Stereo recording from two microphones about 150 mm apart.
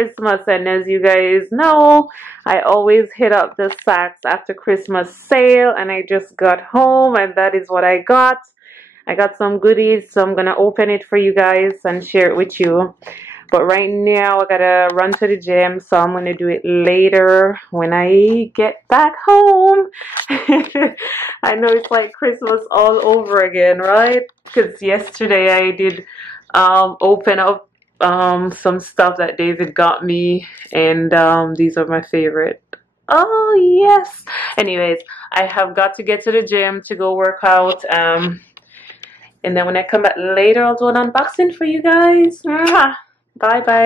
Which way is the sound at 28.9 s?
10° left (ahead or behind).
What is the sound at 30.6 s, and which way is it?
Speech, 15° left (ahead or behind).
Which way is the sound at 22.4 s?
20° left (ahead or behind).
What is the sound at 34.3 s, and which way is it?
Speech, 10° left (ahead or behind).